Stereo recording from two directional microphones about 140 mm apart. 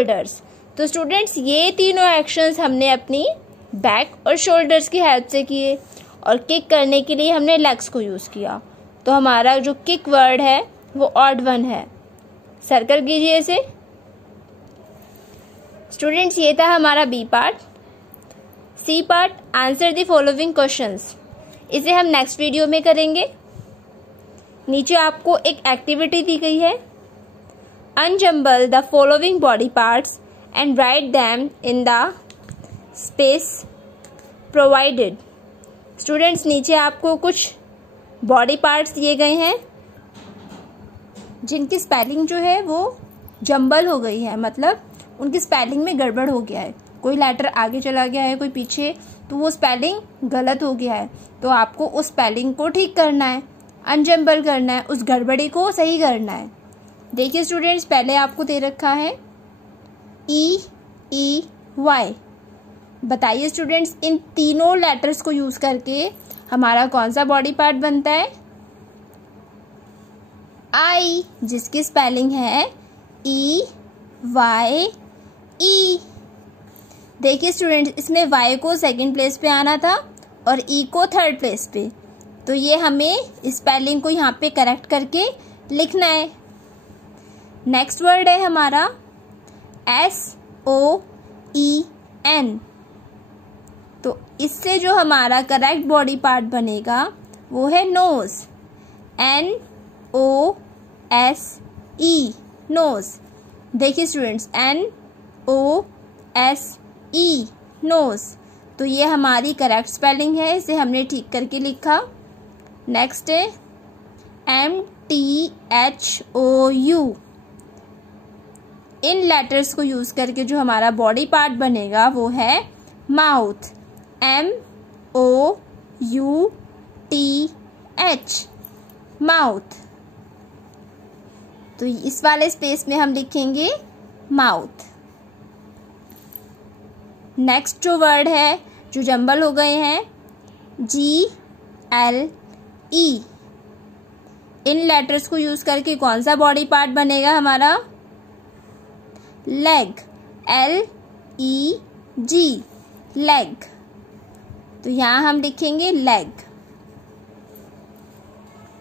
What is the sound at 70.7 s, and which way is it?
A woman's voice, 25° left (ahead or behind).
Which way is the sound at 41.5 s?
20° left (ahead or behind).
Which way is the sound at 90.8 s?
20° left (ahead or behind).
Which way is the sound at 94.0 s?
20° left (ahead or behind).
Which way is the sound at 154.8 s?
25° left (ahead or behind).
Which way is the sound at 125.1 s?
20° left (ahead or behind).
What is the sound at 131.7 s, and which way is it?
A woman's voice, 20° left (ahead or behind).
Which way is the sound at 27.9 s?
10° left (ahead or behind).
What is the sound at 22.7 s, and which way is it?
A woman's voice, 10° left (ahead or behind).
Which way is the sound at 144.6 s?
25° left (ahead or behind).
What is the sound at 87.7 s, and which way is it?
A woman's voice, 20° left (ahead or behind).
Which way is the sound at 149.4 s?
25° left (ahead or behind).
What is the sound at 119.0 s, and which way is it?
A woman's voice, 25° left (ahead or behind).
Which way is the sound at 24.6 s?
15° left (ahead or behind).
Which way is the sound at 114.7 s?
25° left (ahead or behind).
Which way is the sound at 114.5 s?
25° left (ahead or behind).